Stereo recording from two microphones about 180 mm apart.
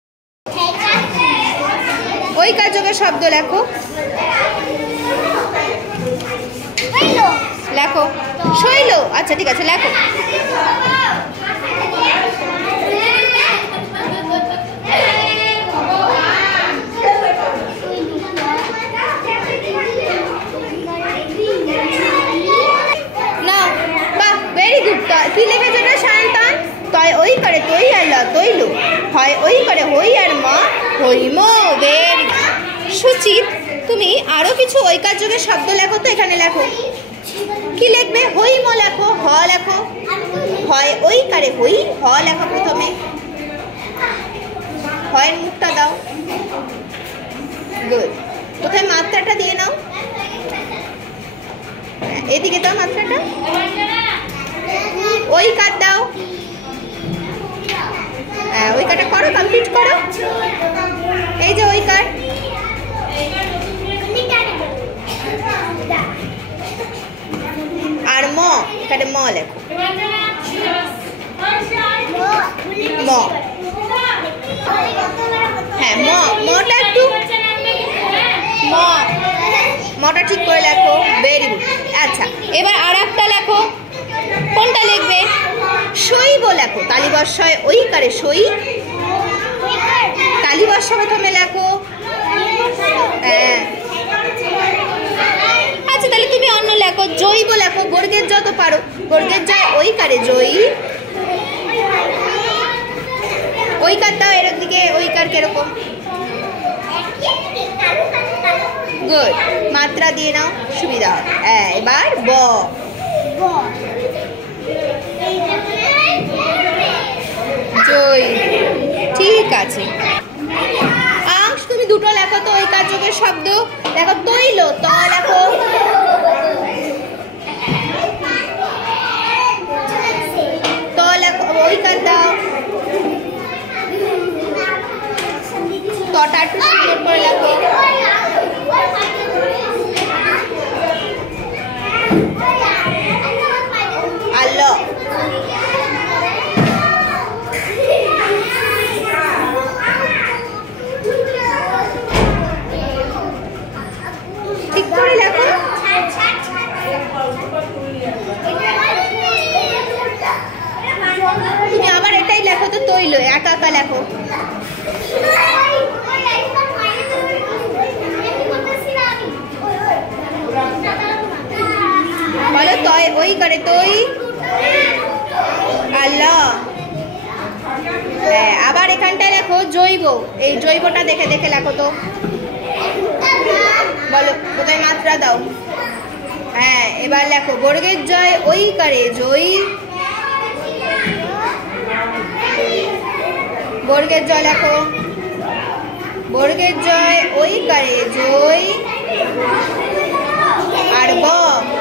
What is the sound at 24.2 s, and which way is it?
Children playing, 50° right (ahead or behind).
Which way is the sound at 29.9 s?
25° right (ahead or behind).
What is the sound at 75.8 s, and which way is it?
A woman's voice, 50° right (ahead or behind).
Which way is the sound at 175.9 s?
55° right (ahead or behind).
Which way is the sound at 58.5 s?
60° right (ahead or behind).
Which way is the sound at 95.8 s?
40° right (ahead or behind).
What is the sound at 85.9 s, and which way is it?
A woman's voice, 65° right (ahead or behind).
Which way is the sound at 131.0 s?
65° right (ahead or behind).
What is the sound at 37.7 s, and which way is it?
A woman's voice, 60° right (ahead or behind).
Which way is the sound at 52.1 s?
65° right (ahead or behind).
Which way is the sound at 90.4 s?
60° right (ahead or behind).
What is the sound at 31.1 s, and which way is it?
A child's voice, 50° right (ahead or behind).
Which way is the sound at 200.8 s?
60° right (ahead or behind).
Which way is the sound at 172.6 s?
60° right (ahead or behind).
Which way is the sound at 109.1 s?
65° right (ahead or behind).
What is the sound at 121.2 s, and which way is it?
A woman's voice, 50° right (ahead or behind).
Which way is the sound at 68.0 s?
50° right (ahead or behind).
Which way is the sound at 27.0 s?
50° right (ahead or behind).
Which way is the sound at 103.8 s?
65° right (ahead or behind).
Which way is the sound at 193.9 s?
60° right (ahead or behind).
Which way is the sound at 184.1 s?
60° right (ahead or behind).